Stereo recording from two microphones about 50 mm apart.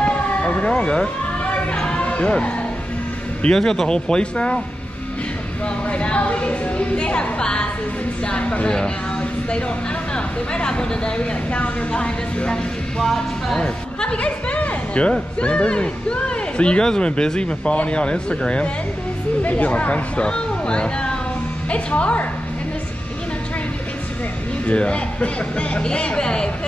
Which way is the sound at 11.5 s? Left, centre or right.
Left.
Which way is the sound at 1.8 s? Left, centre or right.
Left.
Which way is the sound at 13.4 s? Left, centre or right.
Centre.